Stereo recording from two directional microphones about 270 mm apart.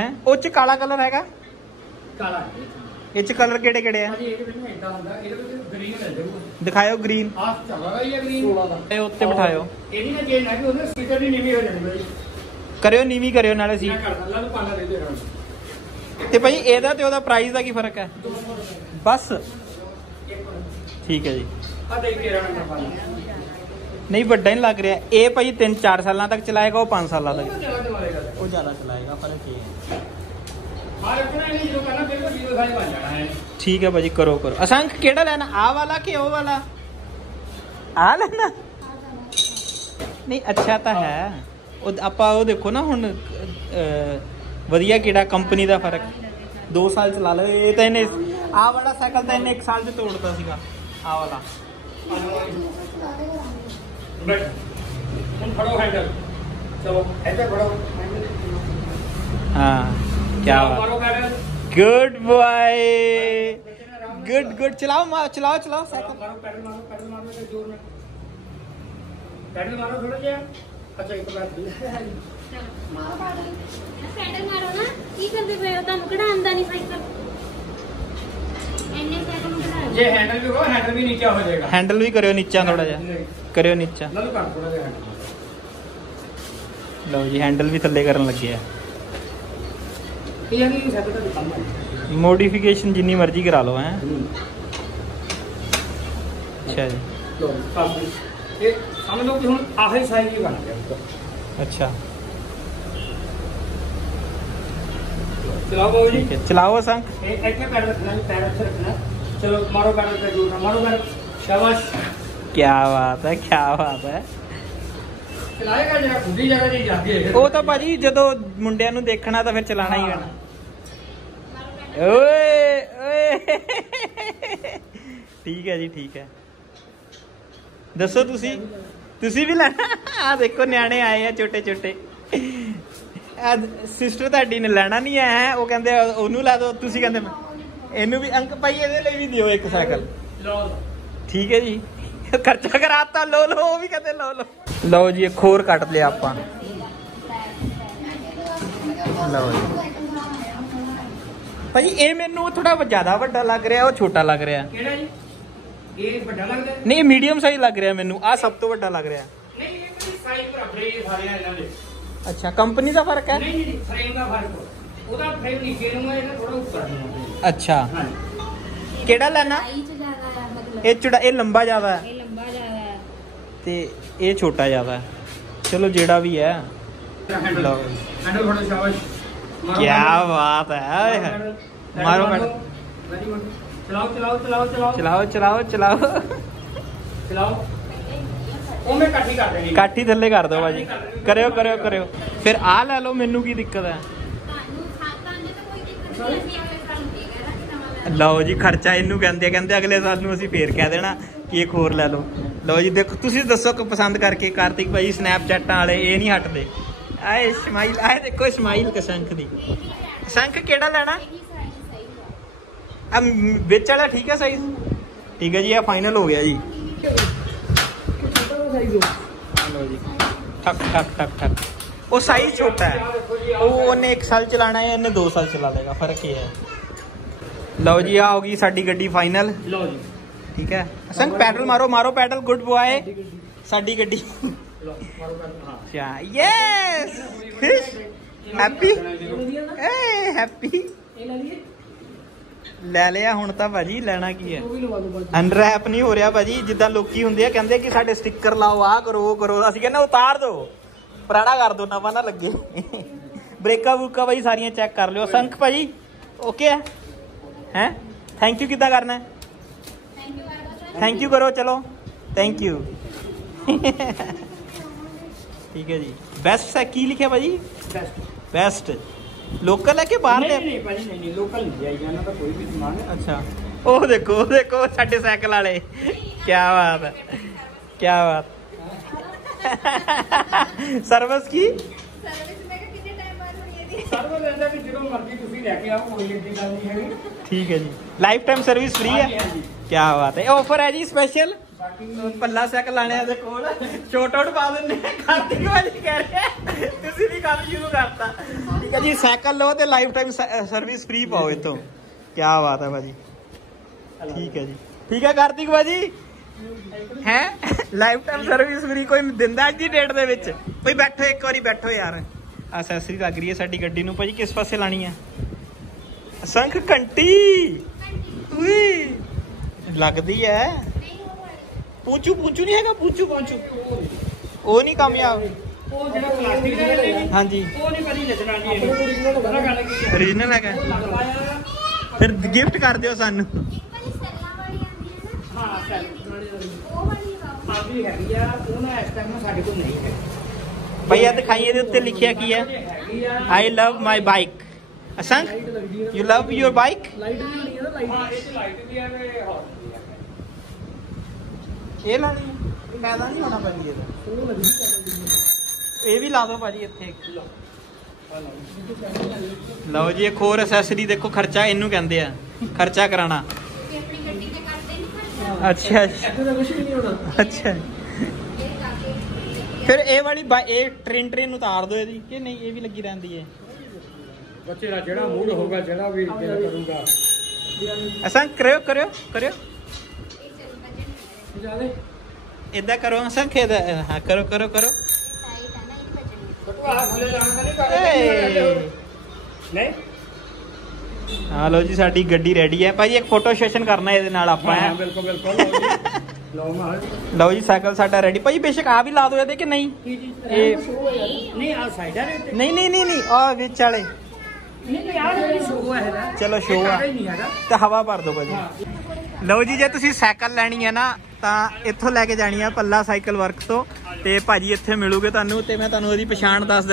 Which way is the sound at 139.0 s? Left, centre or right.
Centre.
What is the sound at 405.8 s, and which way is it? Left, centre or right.
A woman's voice, centre.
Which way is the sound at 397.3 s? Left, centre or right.
Centre.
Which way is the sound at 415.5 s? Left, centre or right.
Left.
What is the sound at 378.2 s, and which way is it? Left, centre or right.
A woman's voice, centre.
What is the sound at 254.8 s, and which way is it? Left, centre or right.
A man's voice, centre.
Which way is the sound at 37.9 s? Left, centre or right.
Centre.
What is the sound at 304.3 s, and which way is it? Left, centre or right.
A man's voice, centre.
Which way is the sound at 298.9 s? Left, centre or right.
Centre.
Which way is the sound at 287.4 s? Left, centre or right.
Centre.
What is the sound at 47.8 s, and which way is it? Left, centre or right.
A man's voice, centre.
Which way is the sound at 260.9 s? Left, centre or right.
Centre.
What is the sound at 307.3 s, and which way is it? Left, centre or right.
A man's voice, centre.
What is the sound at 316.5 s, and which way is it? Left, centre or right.
A man's voice, centre.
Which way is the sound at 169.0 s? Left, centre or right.
Centre.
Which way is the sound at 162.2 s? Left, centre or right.
Centre.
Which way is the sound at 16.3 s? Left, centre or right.
Centre.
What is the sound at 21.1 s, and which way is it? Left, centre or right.
A woman's voice, centre.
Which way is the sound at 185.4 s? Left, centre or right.
Centre.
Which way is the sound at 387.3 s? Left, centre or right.
Left.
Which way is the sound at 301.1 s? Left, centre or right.
Centre.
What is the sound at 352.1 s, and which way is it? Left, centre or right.
Speech, centre.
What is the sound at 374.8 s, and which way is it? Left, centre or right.
Speech, left.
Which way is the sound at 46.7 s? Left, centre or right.
Centre.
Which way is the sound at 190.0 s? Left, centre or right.
Centre.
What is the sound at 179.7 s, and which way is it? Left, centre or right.
A man's voice, centre.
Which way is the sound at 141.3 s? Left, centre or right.
Centre.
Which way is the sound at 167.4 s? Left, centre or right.
Centre.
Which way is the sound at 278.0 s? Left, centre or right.
Centre.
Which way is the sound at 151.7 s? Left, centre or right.
Centre.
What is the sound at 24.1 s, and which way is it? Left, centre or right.
A woman's voice, centre.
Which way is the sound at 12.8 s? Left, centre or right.
Centre.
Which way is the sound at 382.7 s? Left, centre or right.
Centre.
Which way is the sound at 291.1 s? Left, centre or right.
Left.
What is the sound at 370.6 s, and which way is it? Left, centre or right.
Speech, centre.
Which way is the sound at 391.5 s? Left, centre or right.
Centre.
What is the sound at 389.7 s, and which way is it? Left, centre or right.
Speech, left.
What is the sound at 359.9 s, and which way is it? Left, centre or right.
A man's voice, centre.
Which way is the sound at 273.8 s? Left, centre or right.
Centre.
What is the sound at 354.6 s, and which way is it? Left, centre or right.
A man's voice, centre.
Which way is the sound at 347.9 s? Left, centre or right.
Centre.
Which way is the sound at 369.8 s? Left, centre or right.
Centre.